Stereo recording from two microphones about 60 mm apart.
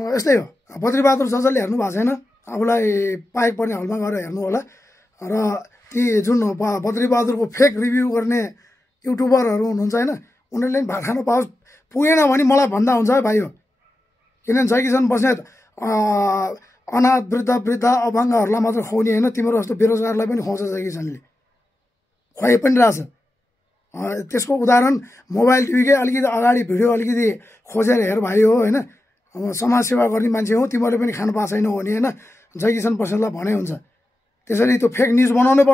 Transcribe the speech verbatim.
यस्तै हो। बद्रीबहादुर जजले हेर्नु भएको छैन आफूलाई पाएको पर्ने हलमा गएर हेर्नु होला। र ती जुन बद्रीबहादुरको फेक रिभ्यू गर्ने युट्युबरहरू हुनुहुन्छ होइन, उनीहरूले पनि भात खान पाओस्, पुगेन भने मलाई भन्दा हुन्छ है भाइ हो। किनभने जय किसान बस्नेत अनाथ वृद्ध वृद्ध अपाङ्गहरूलाई मात्र खुवाउने होइन, तिम्रो जस्तो बेरोजगारलाई पनि खुवाउँछ जय किसानले, खुवाइ पनि रहेछ। त्यसको उदाहरण मोबाइल टिभीकै अलिकति अगाडि भिडियो अलिकति खोजेर हेर भाइ हो होइन। समाजसेवा गर्ने मान्छे हो, तिमीहरूले पनि खानु पाएको छैनौ भने होइन, जय किसान बस्नेतलाई भने हुन्छ। त्यसरी त्यो फेक न्युज बनाउनै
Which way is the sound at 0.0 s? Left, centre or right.
Left.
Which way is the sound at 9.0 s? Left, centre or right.
Left.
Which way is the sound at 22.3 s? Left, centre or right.
Left.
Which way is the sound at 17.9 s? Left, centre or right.
Left.